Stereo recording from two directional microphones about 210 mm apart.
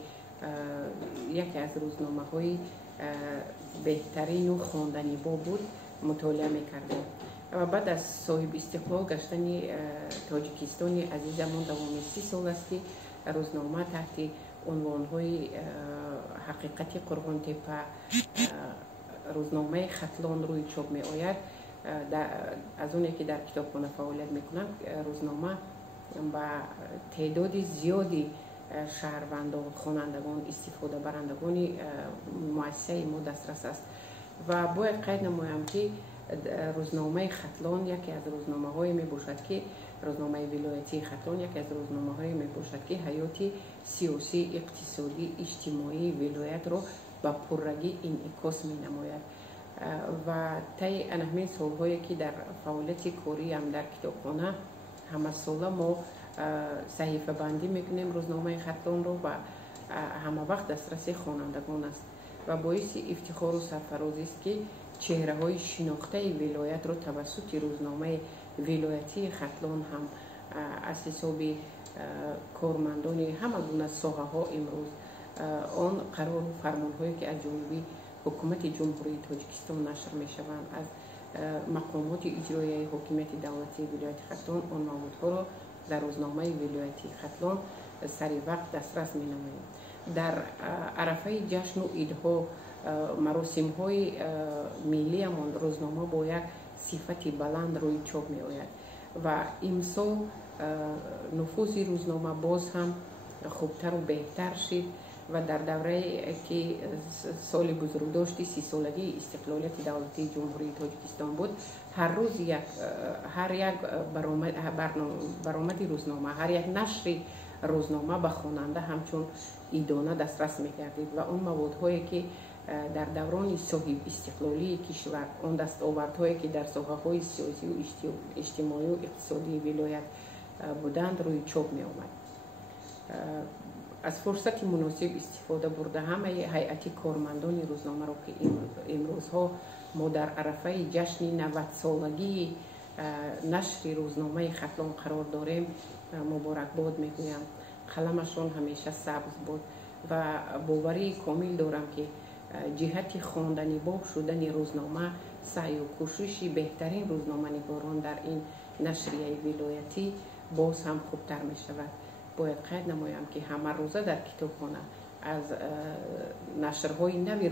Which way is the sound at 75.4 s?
5° right (ahead or behind).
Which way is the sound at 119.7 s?
5° right (ahead or behind).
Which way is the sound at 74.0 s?
5° right (ahead or behind).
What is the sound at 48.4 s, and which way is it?
Speech, 5° right (ahead or behind).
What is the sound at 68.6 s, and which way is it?
Speech, 5° right (ahead or behind).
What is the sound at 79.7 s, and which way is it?
Speech, 5° right (ahead or behind).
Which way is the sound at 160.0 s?
5° right (ahead or behind).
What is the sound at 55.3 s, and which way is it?
Speech, 5° right (ahead or behind).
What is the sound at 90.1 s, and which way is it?
Speech, 5° right (ahead or behind).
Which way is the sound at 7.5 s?
5° right (ahead or behind).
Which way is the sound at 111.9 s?
5° right (ahead or behind).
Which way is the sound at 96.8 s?
5° right (ahead or behind).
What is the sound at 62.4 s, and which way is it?
Speech, 5° right (ahead or behind).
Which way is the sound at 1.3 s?
10° right (ahead or behind).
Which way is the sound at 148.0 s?
5° right (ahead or behind).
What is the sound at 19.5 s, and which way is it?
A woman's voice, 5° right (ahead or behind).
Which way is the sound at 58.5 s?
5° right (ahead or behind).